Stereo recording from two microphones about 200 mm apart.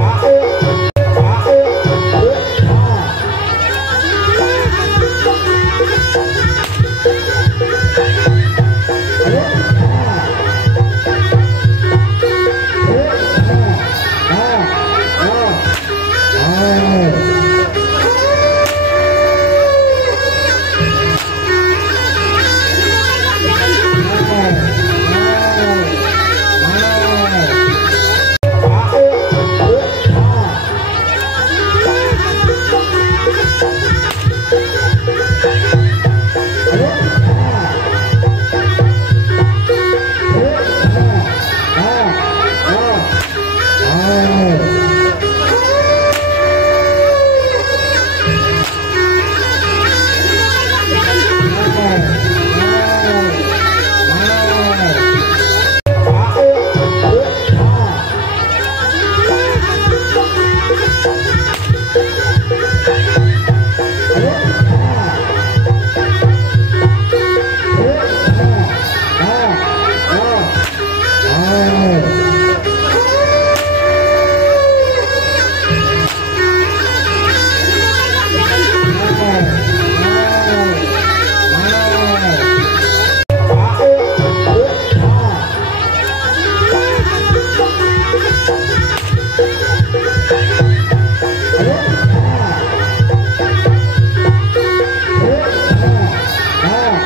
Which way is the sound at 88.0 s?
50° left (ahead or behind).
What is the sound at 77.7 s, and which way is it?
Bagpipes, 55° left (ahead or behind).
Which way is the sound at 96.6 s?
55° left (ahead or behind).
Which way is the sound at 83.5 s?
15° left (ahead or behind).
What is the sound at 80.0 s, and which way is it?
Music, 55° left (ahead or behind).